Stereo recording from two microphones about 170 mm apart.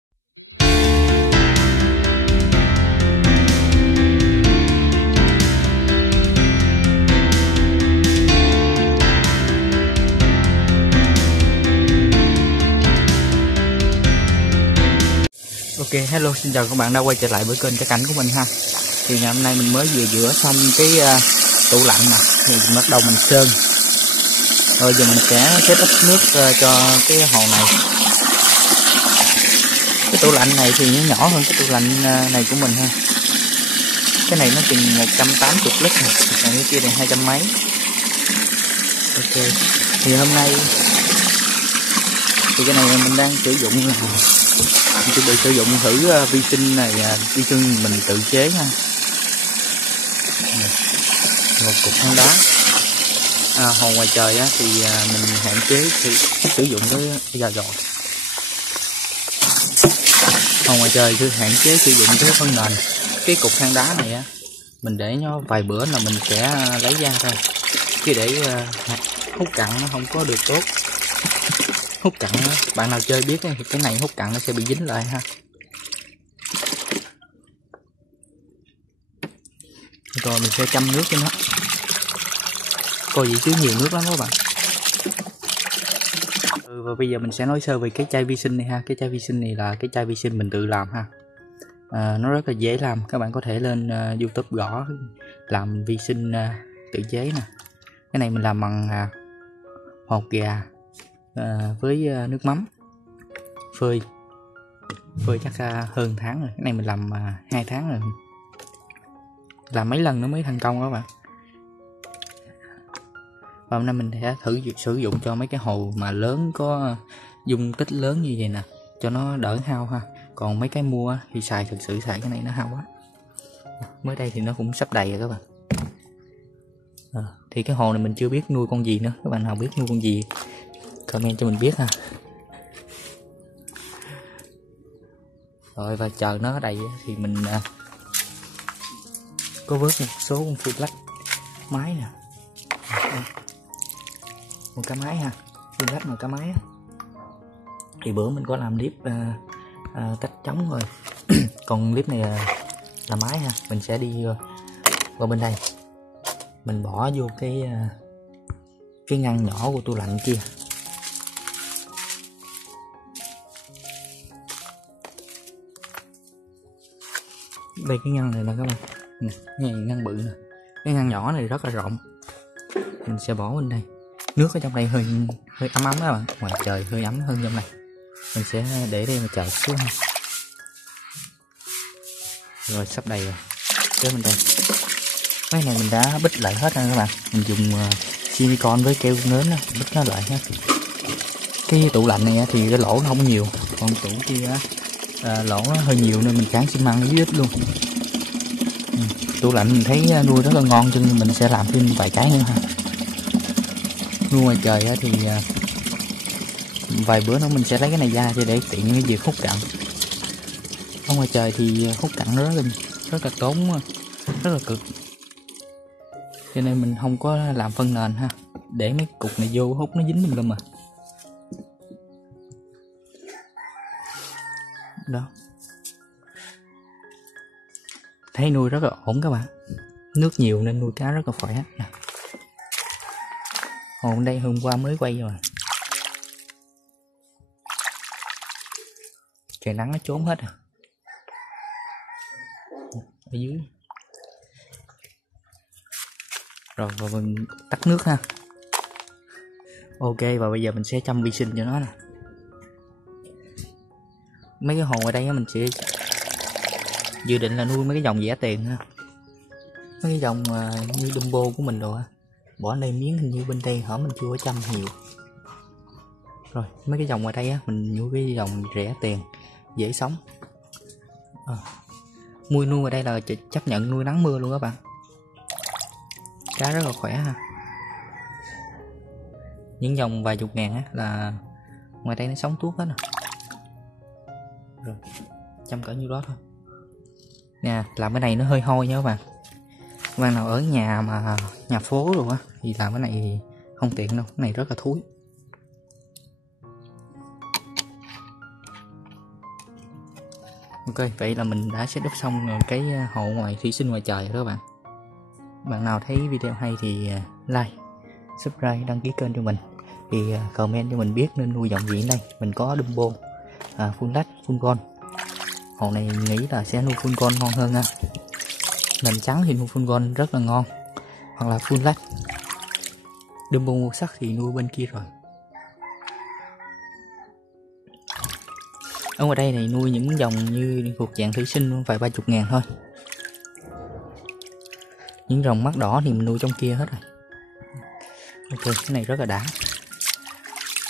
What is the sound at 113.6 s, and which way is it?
Speech, 10° left (ahead or behind).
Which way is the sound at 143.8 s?
15° right (ahead or behind).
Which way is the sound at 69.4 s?
15° left (ahead or behind).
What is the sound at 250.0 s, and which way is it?
Speech, 20° left (ahead or behind).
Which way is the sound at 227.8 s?
10° left (ahead or behind).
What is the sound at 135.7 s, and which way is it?
Speech, 25° left (ahead or behind).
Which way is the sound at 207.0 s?
20° left (ahead or behind).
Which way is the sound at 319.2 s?
20° left (ahead or behind).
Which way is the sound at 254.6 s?
15° left (ahead or behind).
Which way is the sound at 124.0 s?
15° left (ahead or behind).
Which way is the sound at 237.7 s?
Centre (ahead or behind).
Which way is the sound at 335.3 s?
5° left (ahead or behind).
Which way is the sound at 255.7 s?
Centre (ahead or behind).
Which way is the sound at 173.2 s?
10° left (ahead or behind).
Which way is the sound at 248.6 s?
10° right (ahead or behind).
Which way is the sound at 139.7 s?
10° left (ahead or behind).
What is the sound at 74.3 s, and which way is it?
Speech, 5° left (ahead or behind).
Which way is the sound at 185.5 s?
15° left (ahead or behind).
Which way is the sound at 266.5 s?
15° left (ahead or behind).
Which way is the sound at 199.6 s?
15° left (ahead or behind).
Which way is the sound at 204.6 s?
25° left (ahead or behind).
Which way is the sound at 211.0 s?
25° left (ahead or behind).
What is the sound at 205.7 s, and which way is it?
Water, 50° right (ahead or behind).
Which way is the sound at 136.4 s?
20° left (ahead or behind).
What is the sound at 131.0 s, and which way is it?
Speech, 30° left (ahead or behind).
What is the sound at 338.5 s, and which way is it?
Speech, 5° right (ahead or behind).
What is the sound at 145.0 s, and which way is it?
Speech, 10° left (ahead or behind).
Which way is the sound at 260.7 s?
5° right (ahead or behind).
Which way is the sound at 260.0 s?
15° left (ahead or behind).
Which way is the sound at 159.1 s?
15° left (ahead or behind).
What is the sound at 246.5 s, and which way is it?
Speech, 5° left (ahead or behind).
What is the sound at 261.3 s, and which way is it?
Speech, 20° left (ahead or behind).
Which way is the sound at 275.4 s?
10° right (ahead or behind).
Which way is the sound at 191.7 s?
30° left (ahead or behind).